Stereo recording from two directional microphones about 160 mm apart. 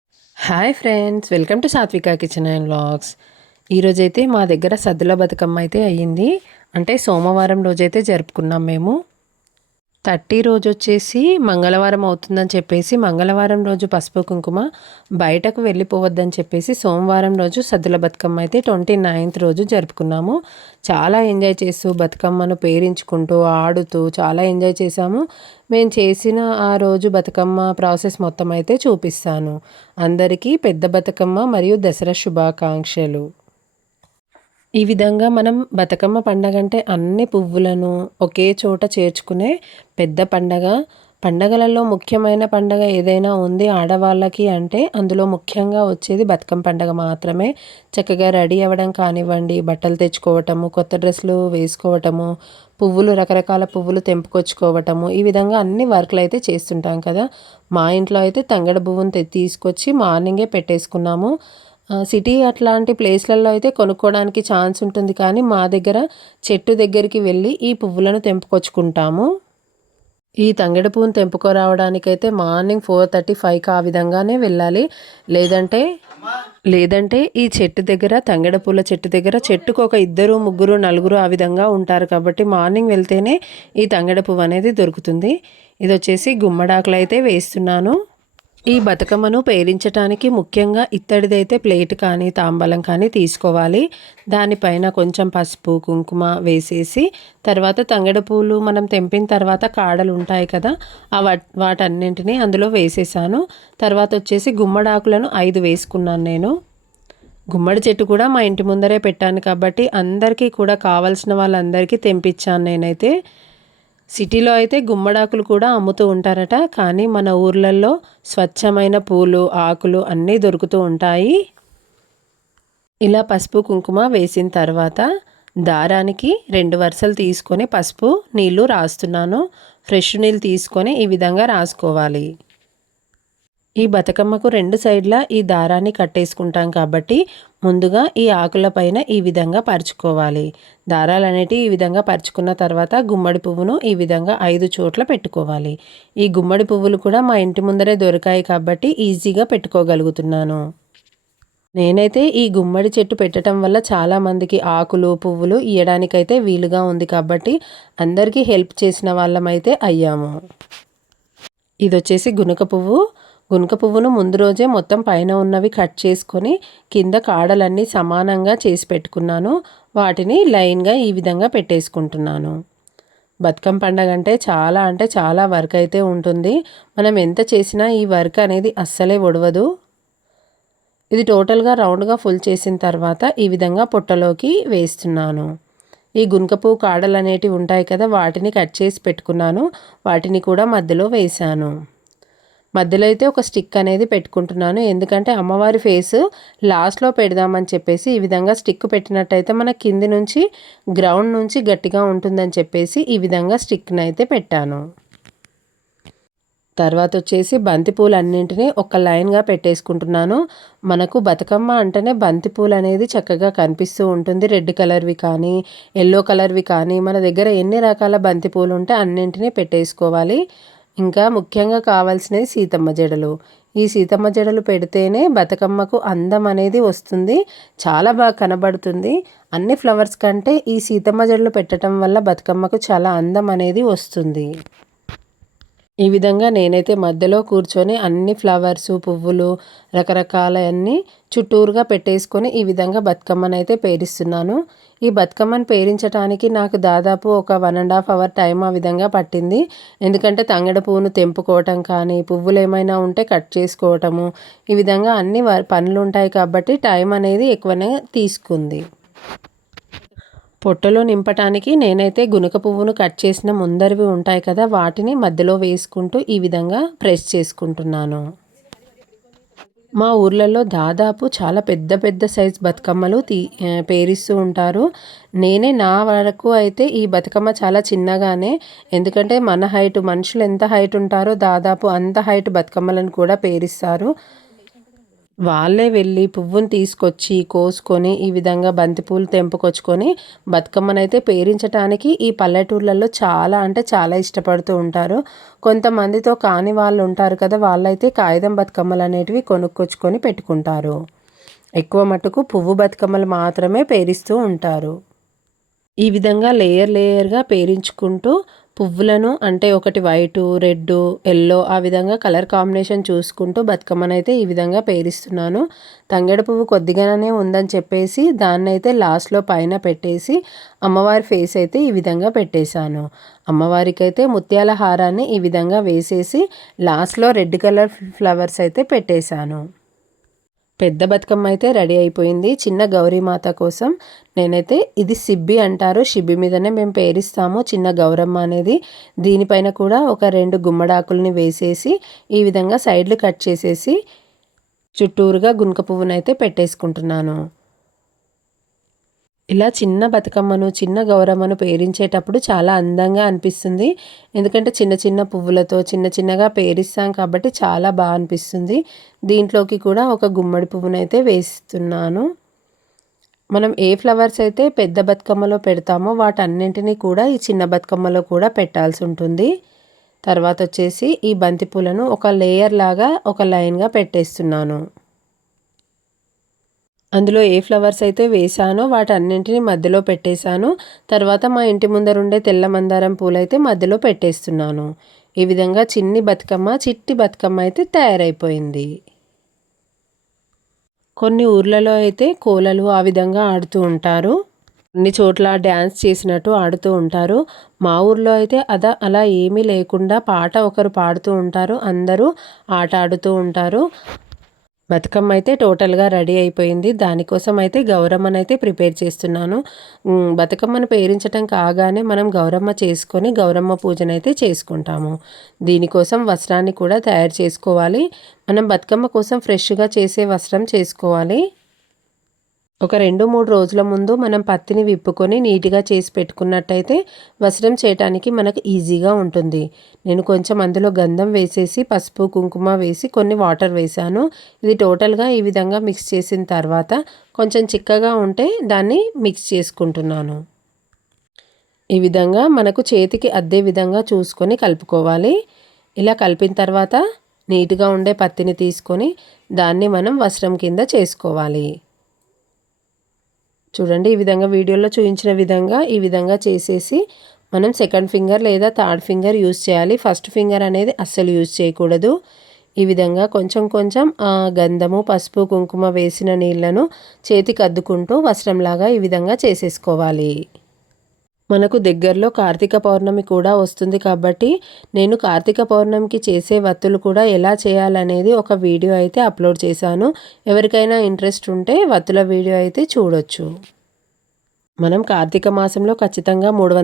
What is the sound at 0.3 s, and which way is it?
Speech, 40° right (ahead or behind).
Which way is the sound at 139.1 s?
40° right (ahead or behind).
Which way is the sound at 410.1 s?
20° right (ahead or behind).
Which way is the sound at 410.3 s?
30° right (ahead or behind).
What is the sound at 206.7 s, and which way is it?
Speech, 35° right (ahead or behind).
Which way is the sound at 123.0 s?
45° right (ahead or behind).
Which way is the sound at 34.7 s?
40° right (ahead or behind).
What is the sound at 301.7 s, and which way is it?
Speech, 15° right (ahead or behind).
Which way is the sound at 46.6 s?
35° right (ahead or behind).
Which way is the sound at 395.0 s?
40° right (ahead or behind).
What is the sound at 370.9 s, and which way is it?
Speech, 25° right (ahead or behind).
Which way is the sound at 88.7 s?
60° right (ahead or behind).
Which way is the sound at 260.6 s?
40° right (ahead or behind).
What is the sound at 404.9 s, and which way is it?
Speech, 45° right (ahead or behind).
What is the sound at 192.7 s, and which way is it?
Speech, 30° right (ahead or behind).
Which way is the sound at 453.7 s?
25° right (ahead or behind).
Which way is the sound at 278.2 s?
25° right (ahead or behind).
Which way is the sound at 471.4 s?
40° right (ahead or behind).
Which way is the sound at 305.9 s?
45° right (ahead or behind).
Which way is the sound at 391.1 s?
40° right (ahead or behind).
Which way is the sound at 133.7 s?
45° right (ahead or behind).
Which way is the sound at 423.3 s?
25° right (ahead or behind).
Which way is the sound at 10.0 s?
55° right (ahead or behind).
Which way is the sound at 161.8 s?
40° right (ahead or behind).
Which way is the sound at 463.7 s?
25° right (ahead or behind).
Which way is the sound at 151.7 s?
40° right (ahead or behind).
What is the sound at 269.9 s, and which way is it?
Speech, 35° right (ahead or behind).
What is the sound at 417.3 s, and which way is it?
Speech, 25° right (ahead or behind).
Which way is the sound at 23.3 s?
30° right (ahead or behind).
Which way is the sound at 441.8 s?
35° right (ahead or behind).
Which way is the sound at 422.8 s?
35° right (ahead or behind).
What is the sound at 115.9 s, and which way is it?
Speech, 40° right (ahead or behind).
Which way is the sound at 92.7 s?
45° right (ahead or behind).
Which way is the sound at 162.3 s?
35° right (ahead or behind).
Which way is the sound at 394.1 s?
30° right (ahead or behind).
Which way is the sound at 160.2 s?
15° right (ahead or behind).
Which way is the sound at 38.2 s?
35° right (ahead or behind).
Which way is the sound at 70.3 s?
45° right (ahead or behind).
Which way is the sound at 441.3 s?
40° right (ahead or behind).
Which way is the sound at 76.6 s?
65° right (ahead or behind).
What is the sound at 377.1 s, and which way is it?
Speech, 40° right (ahead or behind).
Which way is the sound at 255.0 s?
25° right (ahead or behind).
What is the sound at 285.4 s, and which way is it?
Speech, 45° right (ahead or behind).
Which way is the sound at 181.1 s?
30° right (ahead or behind).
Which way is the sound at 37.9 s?
15° right (ahead or behind).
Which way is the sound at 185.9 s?
30° right (ahead or behind).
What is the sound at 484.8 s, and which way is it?
Speech, 40° right (ahead or behind).